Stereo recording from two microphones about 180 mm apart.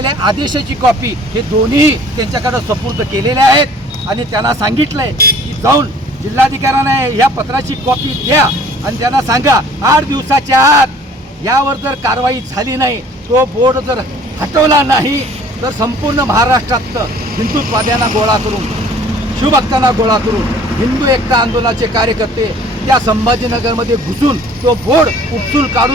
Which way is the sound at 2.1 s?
20° right (ahead or behind).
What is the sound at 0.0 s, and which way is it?
Speech, 25° right (ahead or behind).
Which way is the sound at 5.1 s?
60° right (ahead or behind).